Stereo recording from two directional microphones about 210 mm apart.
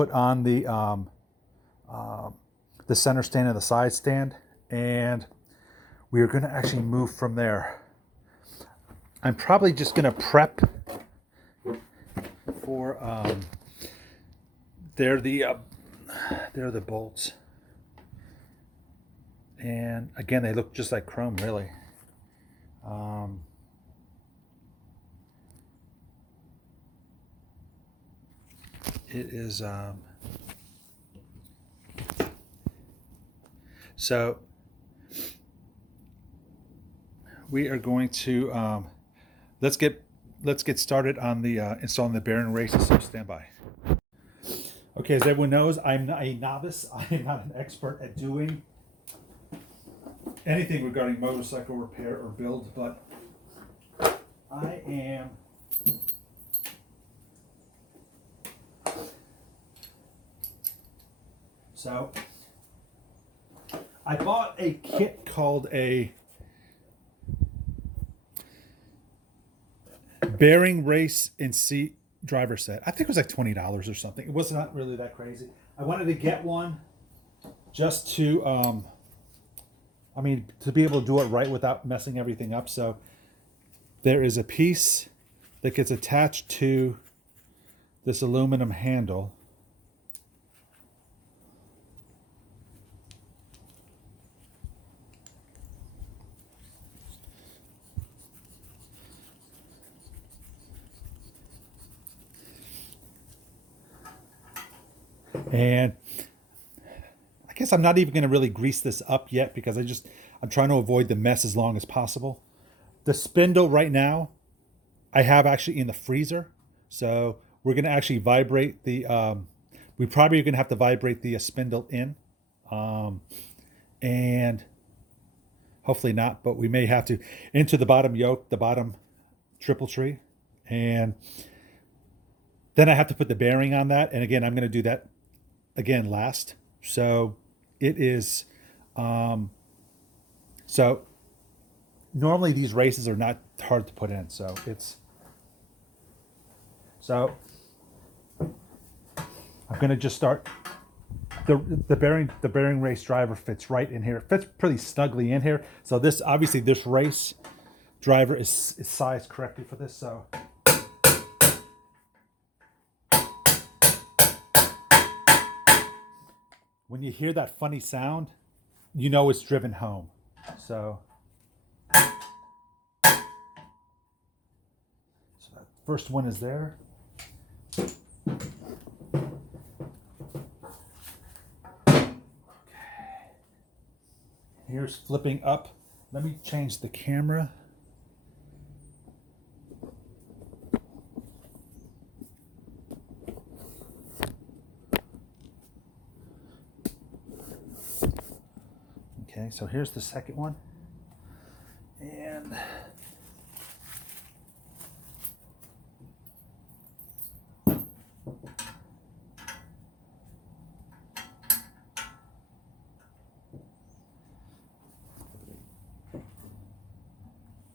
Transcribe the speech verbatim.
put on the um, uh, the center stand and the side stand, and we are going to actually move from there. I'm probably just going to prep for um, they're the uh, they're the bolts, and again they look just like chrome, really. Um, it is um, so we are going to um, let's get let's get started on the uh, installing the bearing races. So stand by. Okay, as everyone knows, I'm a novice. I am not an expert at doing anything regarding motorcycle repair or build, but I am so I bought a kit called a bearing race and seat driver set. I think it was like twenty dollars or something. It was not really that crazy. I wanted to get one just to um I mean, to be able to do it right without messing everything up. So there is a piece that gets attached to this aluminum handle. And I guess I'm not even going to really grease this up yet because I just, I'm trying to avoid the mess as long as possible. The spindle right now, I have actually in the freezer. So we're going to actually vibrate the, um, we probably are going to have to vibrate the uh, spindle in. Um, and hopefully not, but we may have to, into the bottom yoke, the bottom triple tree. And then I have to put the bearing on that. And again, I'm going to do that again last. So it is um so normally these races are not hard to put in, so it's so I'm going to just start the the bearing the bearing race driver fits right in here. It fits pretty snugly in here. So this obviously this race driver is, is sized correctly for this, so when you hear that funny sound, you know it's driven home. So, so that first one is there. Okay. Here's flipping up. Let me change the camera. Okay, so here's the second one, and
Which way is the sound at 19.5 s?
5° left (ahead or behind).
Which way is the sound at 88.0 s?
35° right (ahead or behind).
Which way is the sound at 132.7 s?
35° right (ahead or behind).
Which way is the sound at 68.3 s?
45° right (ahead or behind).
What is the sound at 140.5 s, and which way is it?
Speech, 35° right (ahead or behind).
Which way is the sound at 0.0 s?
15° left (ahead or behind).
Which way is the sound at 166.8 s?
20° right (ahead or behind).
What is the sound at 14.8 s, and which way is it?
Speech, 10° left (ahead or behind).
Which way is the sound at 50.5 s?
45° right (ahead or behind).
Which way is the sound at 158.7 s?
5° right (ahead or behind).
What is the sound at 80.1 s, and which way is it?
Speech, 25° right (ahead or behind).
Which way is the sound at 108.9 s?
35° right (ahead or behind).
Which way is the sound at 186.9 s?
40° right (ahead or behind).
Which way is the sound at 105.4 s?
30° right (ahead or behind).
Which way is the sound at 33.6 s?
Centre (ahead or behind).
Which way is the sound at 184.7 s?
20° right (ahead or behind).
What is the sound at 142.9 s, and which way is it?
Speech, 35° right (ahead or behind).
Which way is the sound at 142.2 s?
15° right (ahead or behind).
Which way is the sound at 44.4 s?
25° right (ahead or behind).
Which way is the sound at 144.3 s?
20° right (ahead or behind).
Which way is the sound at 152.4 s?
10° right (ahead or behind).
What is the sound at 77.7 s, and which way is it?
Speech, 30° right (ahead or behind).